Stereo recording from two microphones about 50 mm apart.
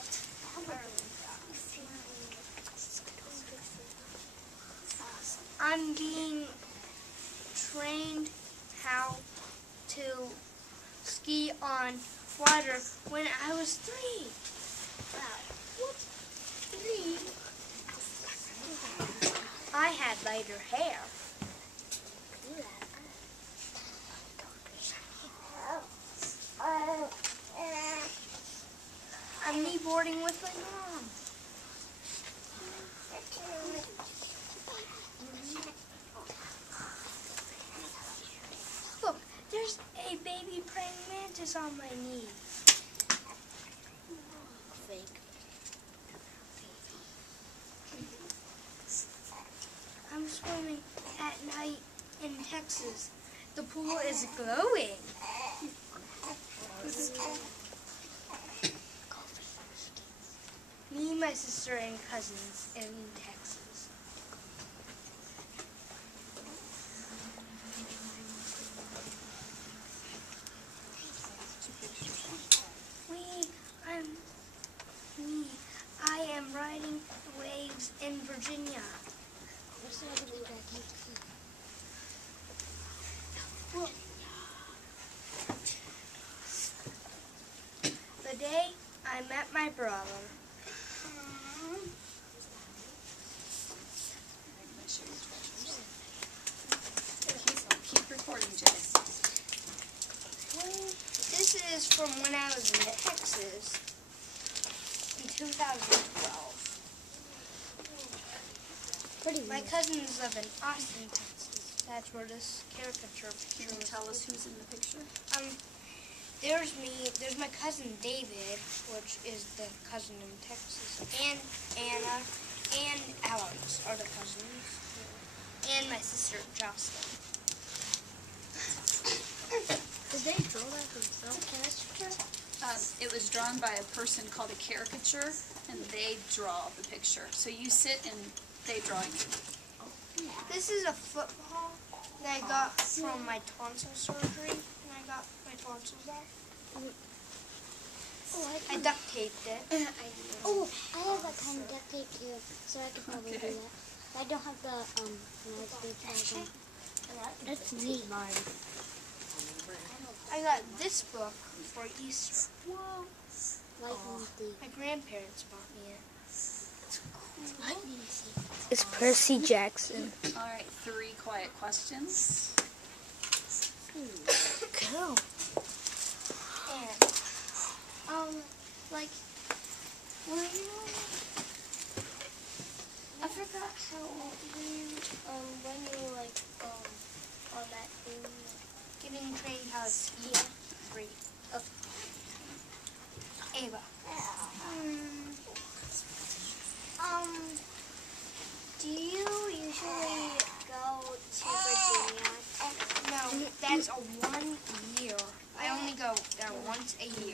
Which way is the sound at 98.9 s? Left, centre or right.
Right.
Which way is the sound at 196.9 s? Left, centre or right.
Centre.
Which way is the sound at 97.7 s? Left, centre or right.
Centre.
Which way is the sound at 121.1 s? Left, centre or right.
Centre.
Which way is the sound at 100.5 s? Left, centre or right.
Centre.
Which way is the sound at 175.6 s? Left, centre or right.
Centre.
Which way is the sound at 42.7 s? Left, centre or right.
Left.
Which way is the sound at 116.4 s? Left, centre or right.
Centre.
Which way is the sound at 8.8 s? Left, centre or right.
Centre.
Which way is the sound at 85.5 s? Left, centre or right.
Left.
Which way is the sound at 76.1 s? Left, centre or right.
Centre.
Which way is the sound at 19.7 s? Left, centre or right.
Centre.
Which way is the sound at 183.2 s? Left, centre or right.
Centre.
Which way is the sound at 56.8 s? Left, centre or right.
Centre.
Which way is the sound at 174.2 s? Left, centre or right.
Centre.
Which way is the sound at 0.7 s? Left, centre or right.
Centre.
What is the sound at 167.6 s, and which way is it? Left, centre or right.
Speech, centre.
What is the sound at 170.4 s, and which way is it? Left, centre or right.
Speech, centre.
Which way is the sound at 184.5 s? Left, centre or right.
Centre.